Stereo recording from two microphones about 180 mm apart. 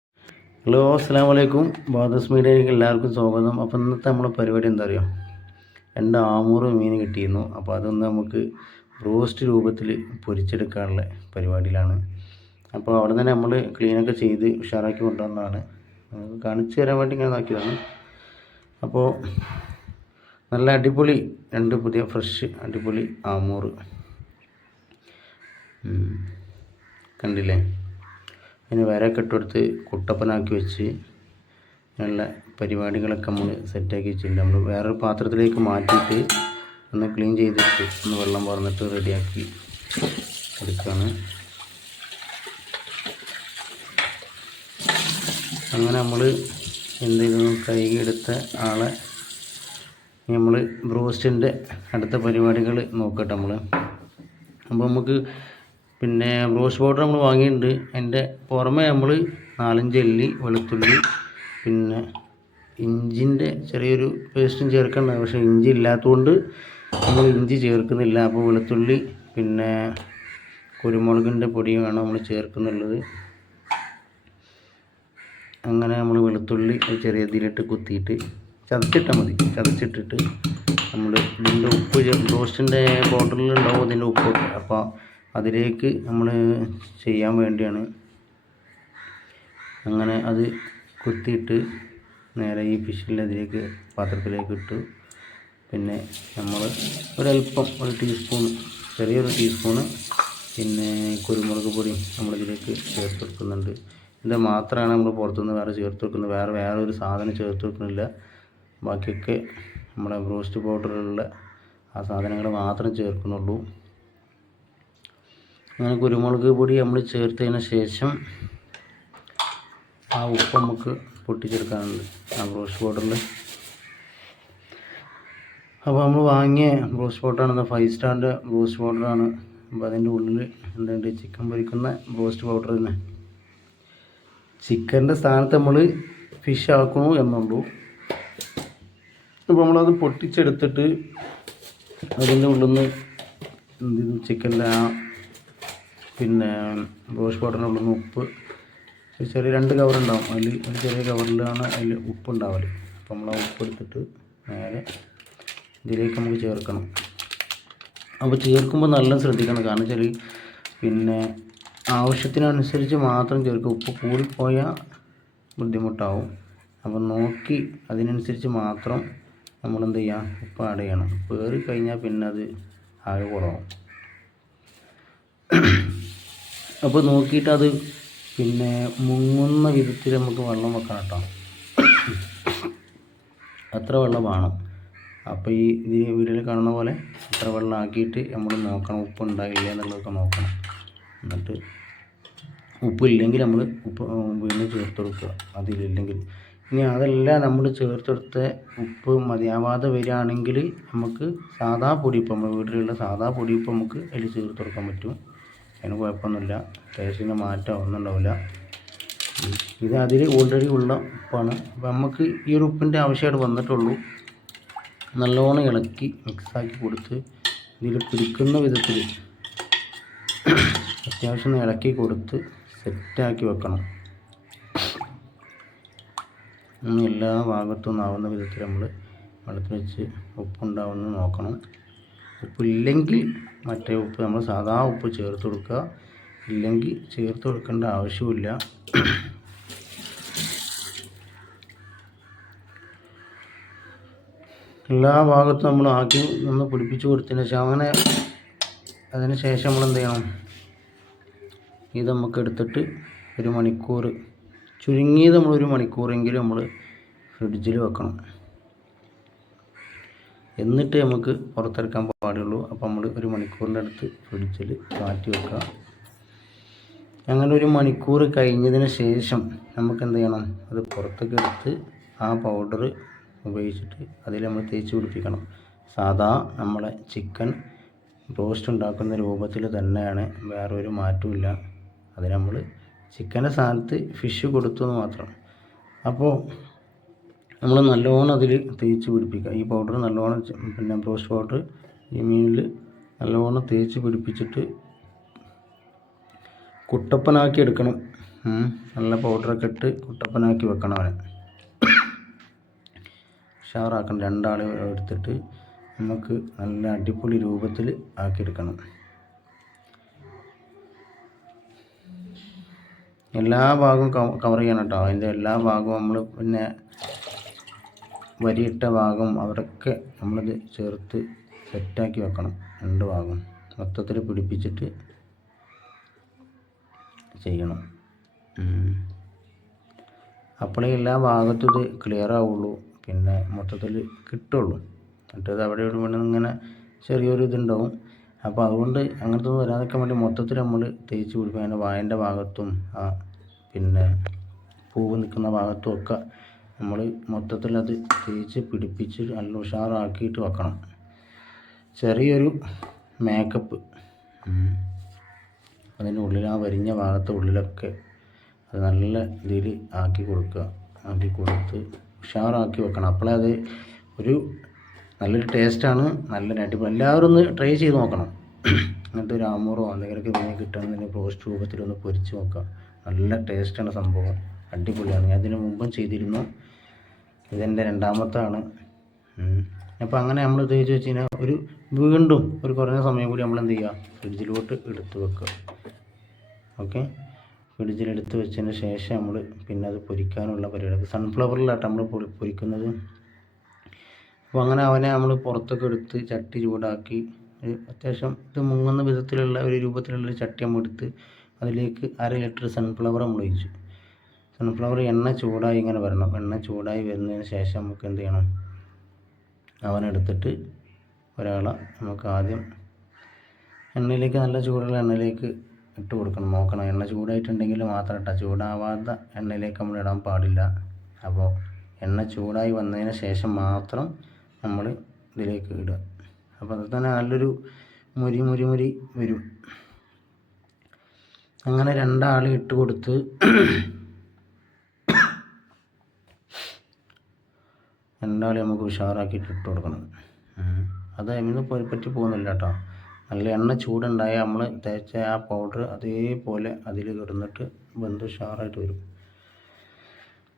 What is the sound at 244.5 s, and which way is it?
Speech, 10° left (ahead or behind).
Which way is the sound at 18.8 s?
5° left (ahead or behind).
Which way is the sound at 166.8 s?
Centre (ahead or behind).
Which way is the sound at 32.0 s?
5° left (ahead or behind).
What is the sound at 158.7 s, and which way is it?
Speech, 5° left (ahead or behind).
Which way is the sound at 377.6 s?
5° left (ahead or behind).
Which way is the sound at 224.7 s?
5° left (ahead or behind).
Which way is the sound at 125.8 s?
5° left (ahead or behind).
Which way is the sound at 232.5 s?
10° left (ahead or behind).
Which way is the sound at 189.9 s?
5° left (ahead or behind).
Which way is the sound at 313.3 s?
10° left (ahead or behind).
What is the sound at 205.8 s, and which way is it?
Speech, 5° left (ahead or behind).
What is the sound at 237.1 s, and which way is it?
Speech, 5° left (ahead or behind).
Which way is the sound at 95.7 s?
10° left (ahead or behind).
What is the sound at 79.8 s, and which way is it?
Speech, 10° left (ahead or behind).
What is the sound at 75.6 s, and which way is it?
Speech, 5° left (ahead or behind).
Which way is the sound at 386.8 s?
5° left (ahead or behind).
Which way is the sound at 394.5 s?
Centre (ahead or behind).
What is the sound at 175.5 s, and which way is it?
Beatboxing, centre (ahead or behind).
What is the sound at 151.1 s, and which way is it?
Speech, 10° left (ahead or behind).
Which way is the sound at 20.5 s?
5° left (ahead or behind).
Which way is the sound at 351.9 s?
5° left (ahead or behind).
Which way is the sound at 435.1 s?
15° left (ahead or behind).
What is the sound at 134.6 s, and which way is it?
Speech, 10° left (ahead or behind).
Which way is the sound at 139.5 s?
15° left (ahead or behind).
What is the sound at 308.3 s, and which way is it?
Speech, 5° left (ahead or behind).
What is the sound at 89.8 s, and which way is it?
Speech, 5° left (ahead or behind).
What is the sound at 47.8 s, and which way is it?
Speech, 5° left (ahead or behind).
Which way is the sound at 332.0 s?
10° left (ahead or behind).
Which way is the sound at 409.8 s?
Centre (ahead or behind).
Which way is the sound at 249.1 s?
5° left (ahead or behind).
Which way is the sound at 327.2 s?
5° left (ahead or behind).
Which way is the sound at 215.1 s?
5° left (ahead or behind).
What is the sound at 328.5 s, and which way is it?
Music, centre (ahead or behind).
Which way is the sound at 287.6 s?
5° left (ahead or behind).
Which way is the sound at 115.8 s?
5° left (ahead or behind).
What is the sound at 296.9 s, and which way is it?
Speech, 15° left (ahead or behind).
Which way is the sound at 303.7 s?
10° left (ahead or behind).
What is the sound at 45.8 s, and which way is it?
Speech, 10° left (ahead or behind).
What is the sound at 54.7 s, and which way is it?
Speech, 5° left (ahead or behind).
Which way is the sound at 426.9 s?
5° left (ahead or behind).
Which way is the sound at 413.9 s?
5° left (ahead or behind).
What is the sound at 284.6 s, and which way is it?
Speech, 5° left (ahead or behind).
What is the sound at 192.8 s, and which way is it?
Speech, 5° left (ahead or behind).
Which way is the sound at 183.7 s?
10° left (ahead or behind).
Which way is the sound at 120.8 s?
10° left (ahead or behind).